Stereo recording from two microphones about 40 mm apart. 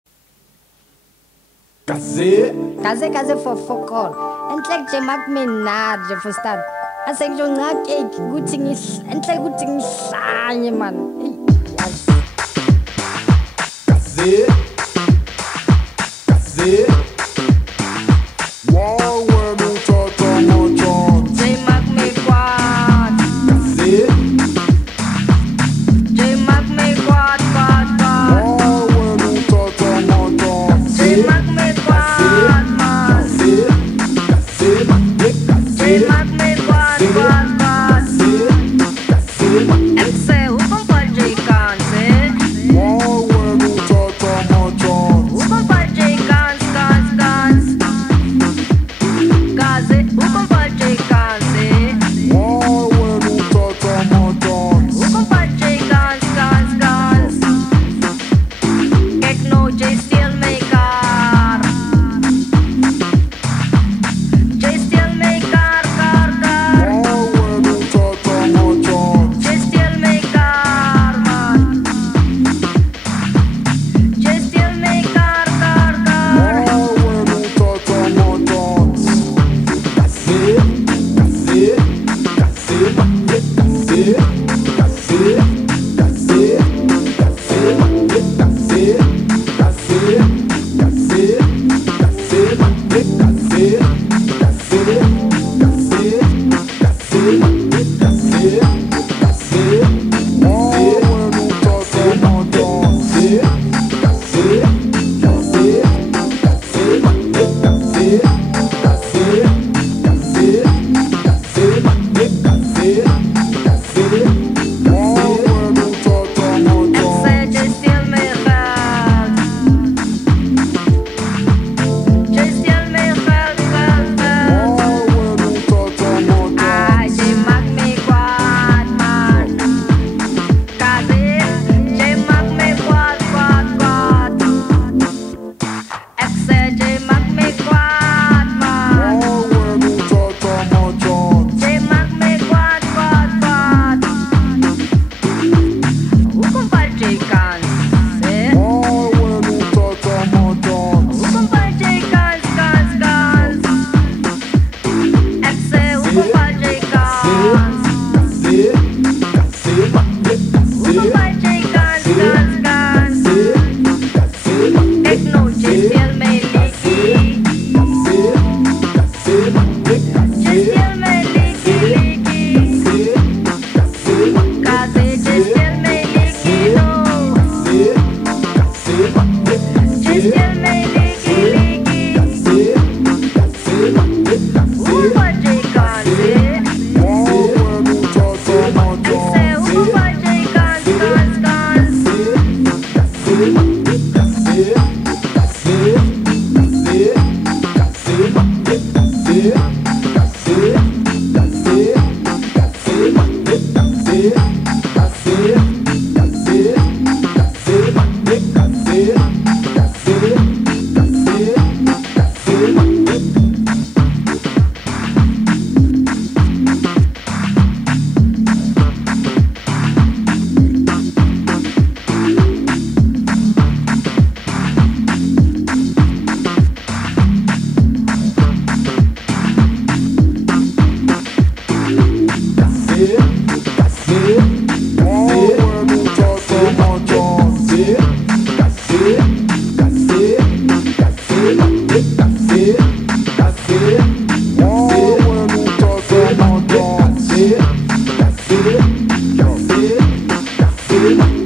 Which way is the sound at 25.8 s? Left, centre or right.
Left.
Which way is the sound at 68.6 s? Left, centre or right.
Left.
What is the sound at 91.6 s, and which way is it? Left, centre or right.
Music, left.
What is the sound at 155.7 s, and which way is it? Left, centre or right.
Music, left.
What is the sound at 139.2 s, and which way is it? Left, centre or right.
Music, left.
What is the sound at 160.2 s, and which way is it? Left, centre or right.
Music, left.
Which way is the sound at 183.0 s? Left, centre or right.
Left.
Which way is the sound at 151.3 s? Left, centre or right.
Centre.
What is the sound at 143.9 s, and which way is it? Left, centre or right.
Music, left.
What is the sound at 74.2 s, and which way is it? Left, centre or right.
Music, left.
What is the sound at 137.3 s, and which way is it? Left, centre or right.
Music, left.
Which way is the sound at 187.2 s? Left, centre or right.
Centre.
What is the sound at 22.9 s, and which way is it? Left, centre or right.
Music, left.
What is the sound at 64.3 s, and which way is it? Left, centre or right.
Music, left.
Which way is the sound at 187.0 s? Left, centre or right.
Left.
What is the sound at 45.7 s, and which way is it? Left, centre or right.
Music, left.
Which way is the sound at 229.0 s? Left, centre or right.
Centre.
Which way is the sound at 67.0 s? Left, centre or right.
Left.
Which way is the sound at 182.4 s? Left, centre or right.
Centre.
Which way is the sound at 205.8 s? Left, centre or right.
Centre.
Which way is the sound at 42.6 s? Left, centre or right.
Left.